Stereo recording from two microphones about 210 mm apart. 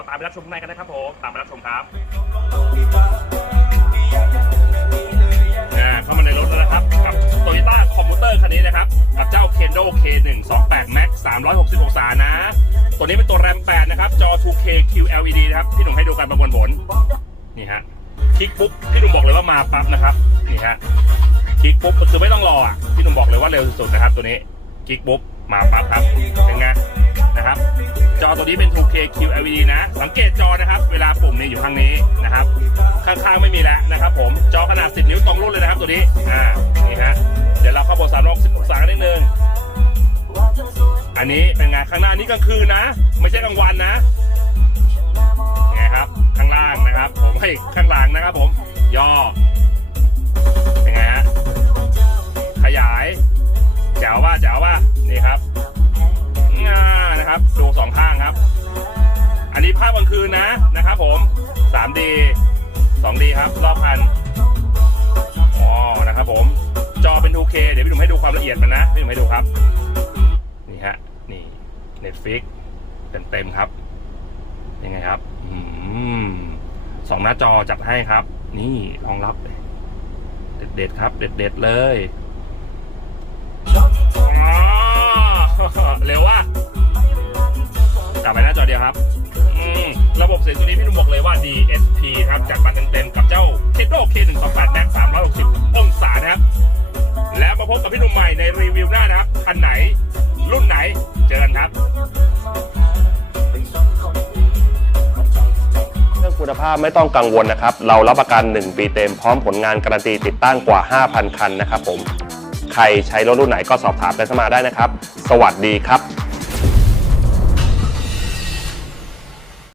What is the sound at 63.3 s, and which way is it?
Music, 55° left (ahead or behind).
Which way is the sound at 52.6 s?
55° left (ahead or behind).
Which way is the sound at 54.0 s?
55° left (ahead or behind).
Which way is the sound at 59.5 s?
55° left (ahead or behind).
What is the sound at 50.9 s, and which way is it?
Music, 50° left (ahead or behind).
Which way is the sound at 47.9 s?
55° left (ahead or behind).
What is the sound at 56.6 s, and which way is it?
Music, 55° left (ahead or behind).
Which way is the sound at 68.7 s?
55° left (ahead or behind).